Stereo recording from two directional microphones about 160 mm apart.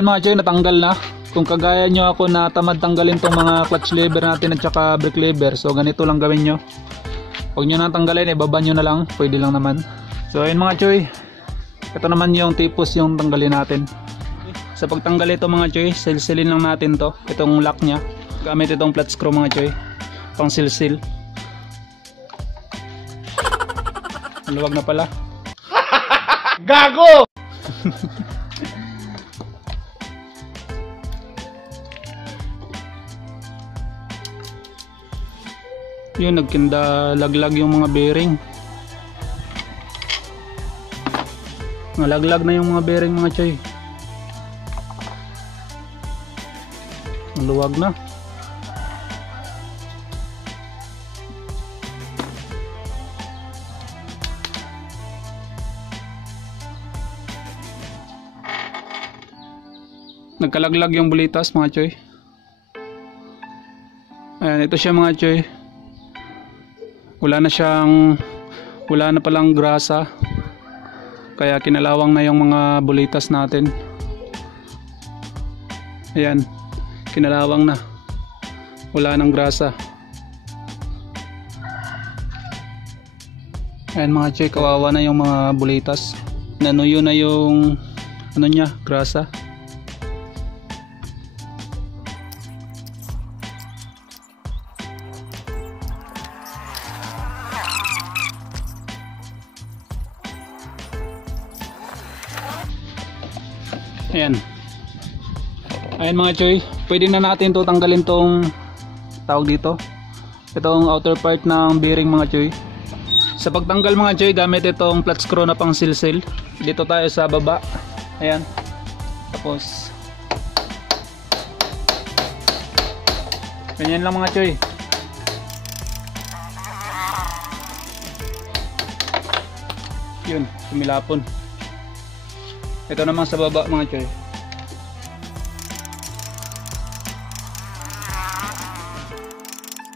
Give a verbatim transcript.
Mga choy, natanggal na. Kung kagaya nyo ako na tamad tanggalin tong mga clutch lever natin at saka brake lever, so ganito lang gawin nyo. Huwag nyo na tanggalin, ibaba nyo na lang, pwede lang naman. So ayun mga choy, ito naman yung tipos yung tanggalin natin. Sa pagtanggal ito mga choy, silsilin lang natin to, itong lock nya. Gamit itong flat screw mga choy, pang silsil. Maluwag na pala. Gago! Yun, nagkinda laglag yung mga bearing. Nalaglag na yung mga bearing mga choy. Maluwag na. Nagkalaglag yung bulitas mga choy. Ayan, ito siya mga choy. Wala na siyang, wala na palang grasa. Kaya kinalawang na yung mga bulitas natin. Ayan, kinalawang na. Wala nang grasa. Ayan mga choy, kawawa na yung mga bulitas. Nanuyo na yung ano niya, grasa. Ayan. Ayan mga choy, pwede na natin to tanggalin tong tawag dito, itong outer part ng bearing mga choy. Sa pagtanggal mga choy, gamit itong flat screw na pang silsil. Dito tayo sa baba. Ayan. Tapos ganyan lang mga choy. Yun, sumilapon. Ito naman sa baba mga choy.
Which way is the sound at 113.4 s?
35° left (ahead or behind).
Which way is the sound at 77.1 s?
70° left (ahead or behind).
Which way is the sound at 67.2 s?
90° left.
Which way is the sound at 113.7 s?
25° left (ahead or behind).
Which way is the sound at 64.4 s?
75° left (ahead or behind).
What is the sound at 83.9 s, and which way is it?
Speech, 20° left (ahead or behind).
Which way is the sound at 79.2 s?
60° left (ahead or behind).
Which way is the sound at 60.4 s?
65° left (ahead or behind).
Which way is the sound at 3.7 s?
25° right (ahead or behind).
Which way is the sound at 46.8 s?
Centre (ahead or behind).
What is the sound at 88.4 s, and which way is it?
Speech, 65° left (ahead or behind).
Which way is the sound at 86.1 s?
Centre (ahead or behind).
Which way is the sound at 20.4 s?
50° left (ahead or behind).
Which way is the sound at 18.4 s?
45° left (ahead or behind).